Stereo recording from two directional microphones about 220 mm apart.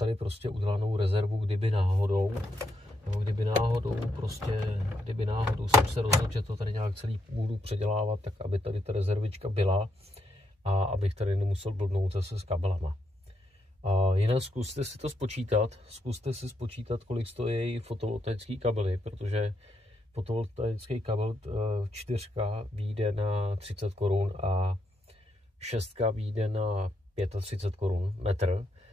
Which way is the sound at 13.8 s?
30° right (ahead or behind).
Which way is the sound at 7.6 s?
25° right (ahead or behind).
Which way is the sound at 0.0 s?
25° right (ahead or behind).